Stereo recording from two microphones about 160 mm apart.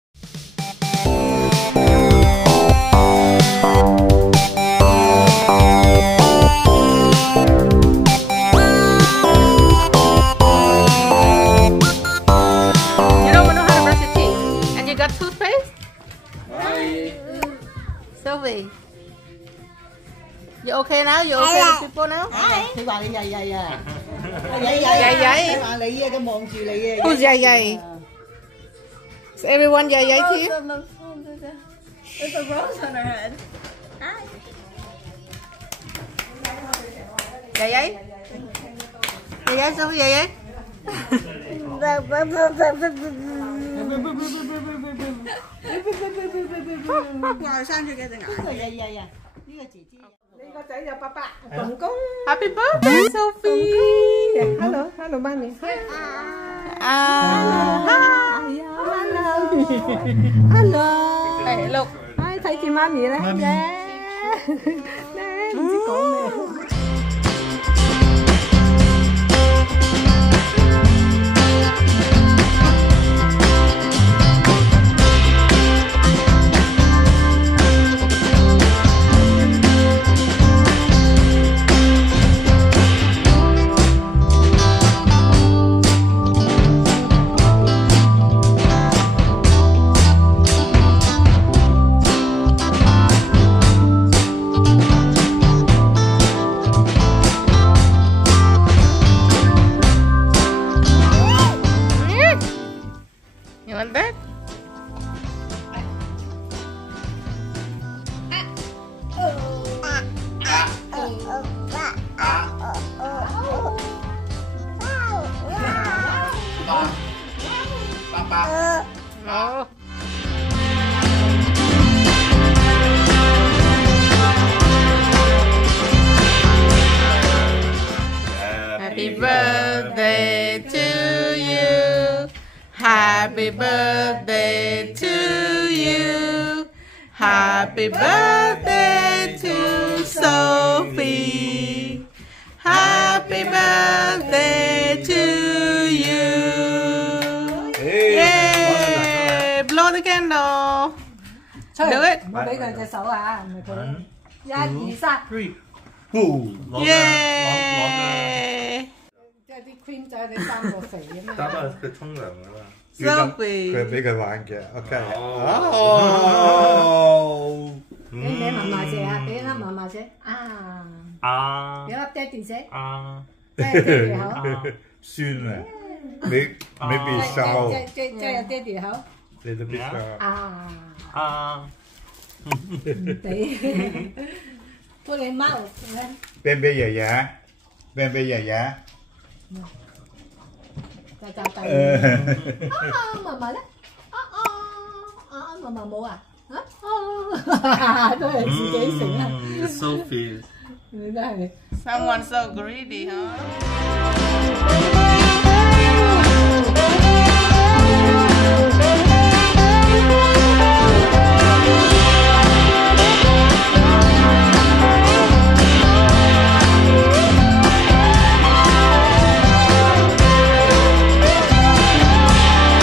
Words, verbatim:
Sylvie, you okay now? You okay with people now?佢話你曳曳啊，曳曳曳，話你啊，佢望住你啊。Who's 曳曳? Is everyone 曳曳 to you? There's a rose on her head. Hi. 曳曳，曳曳，Sylvie 曳曳。我生咗幾隻牙。呢個曳曳啊，呢個姐姐。你個仔就爸爸，公公。Happy birthday, Sophie! Hello, hello, mommy. Ah, hello, hello. 誒，look，唉，睇住媽咪咧，咧，唔知講咩。No. Happy birthday to you. Happy birthday to you. Happy birthday to Sophie. Happy birthday to you. Hey. Yay! Blow the candle. Do it. Three. Yay! 即係啲 cream 仔你生個肥咁樣。打埋佢沖涼㗎嘛。Sophie。佢俾佢玩嘅 ，OK。哦。俾俾嫲嫲食啊！俾粒嫲嫲食啊！啊！俾粒爹哋食啊！即係爹哋口。酸啊！你 maybe sour。即即即係爹哋口。你都必須。啊啊！唔俾。Put in mouth. 邊邊爺爺？邊邊爺爺？就就第二。啊，嫲嫲咧？啊啊啊！嫲嫲冇啊？啊！都係自己食啊。Sophie， 你真係。Someone so greedy, huh?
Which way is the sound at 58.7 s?
10° right (ahead or behind).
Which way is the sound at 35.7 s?
35° left (ahead or behind).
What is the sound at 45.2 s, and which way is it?
Chuckle, 60° left (ahead or behind).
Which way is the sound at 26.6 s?
70° left (ahead or behind).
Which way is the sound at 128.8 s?
Centre (ahead or behind).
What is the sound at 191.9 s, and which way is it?
Speech, 25° left (ahead or behind).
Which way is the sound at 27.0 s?
10° left (ahead or behind).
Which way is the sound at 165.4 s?
90° left.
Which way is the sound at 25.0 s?
5° right (ahead or behind).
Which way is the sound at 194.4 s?
Centre (ahead or behind).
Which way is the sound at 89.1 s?
Centre (ahead or behind).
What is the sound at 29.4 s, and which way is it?
Speech, 30° left (ahead or behind).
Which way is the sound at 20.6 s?
20° right (ahead or behind).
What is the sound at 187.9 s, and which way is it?
Speech, 40° left (ahead or behind).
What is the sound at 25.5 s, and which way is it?
A woman's voice, 55° left (ahead or behind).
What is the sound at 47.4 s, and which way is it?
A woman's voice, 80° left.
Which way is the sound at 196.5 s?
Centre (ahead or behind).